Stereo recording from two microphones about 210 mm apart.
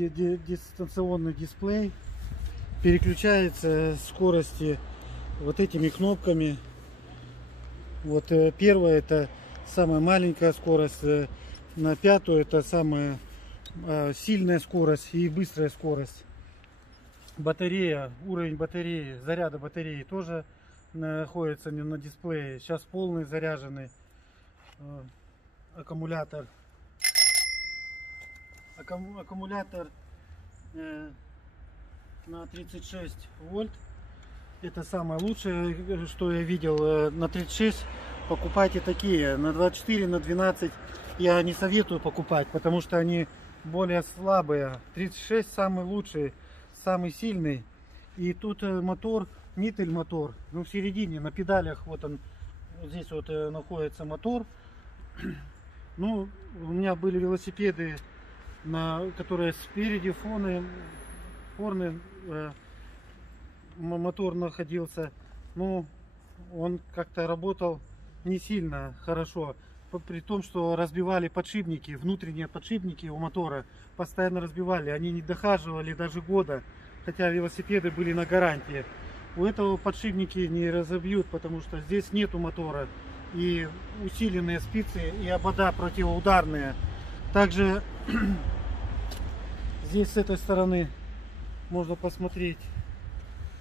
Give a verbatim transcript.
Дистанционный дисплей переключается скорости вот этими кнопками. Вот первая это самая маленькая скорость, на пятую это самая сильная скорость и быстрая скорость. Батарея, уровень батареи, заряда батареи тоже находится на дисплее. Сейчас полный заряженный аккумулятор. Аккумулятор э, на тридцать шесть вольт. Это самое лучшее, что я видел. На тридцать шесть покупайте такие. На двадцать четыре, на двенадцать я не советую покупать, потому что они более слабые. тридцать шесть самый лучший, самый сильный. И тут мотор, нитель мотор, ну в середине, на педалях, вот он, вот здесь вот находится мотор. Ну, у меня были велосипеды, на которые спереди фоны, форный э, мотор находился, ну он как-то работал не сильно хорошо, при том, что разбивали подшипники, внутренние подшипники у мотора постоянно разбивали, они не дохаживали даже года, хотя велосипеды были на гарантии. У этого подшипники не разобьют, потому что здесь нету мотора и усиленные спицы и обода противоударные. Также здесь с этой стороны можно посмотреть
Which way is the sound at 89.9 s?
20° left (ahead or behind).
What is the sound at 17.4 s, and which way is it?
Speech, 10° left (ahead or behind).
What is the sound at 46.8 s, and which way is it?
Speech, 5° left (ahead or behind).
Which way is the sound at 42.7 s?
5° left (ahead or behind).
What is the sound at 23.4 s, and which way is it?
A man's voice, 5° left (ahead or behind).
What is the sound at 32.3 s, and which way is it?
A man's voice, centre (ahead or behind).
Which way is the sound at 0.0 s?
15° left (ahead or behind).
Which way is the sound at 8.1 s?
40° left (ahead or behind).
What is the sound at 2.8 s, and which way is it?
Speech, 50° left (ahead or behind).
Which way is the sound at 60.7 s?
55° left (ahead or behind).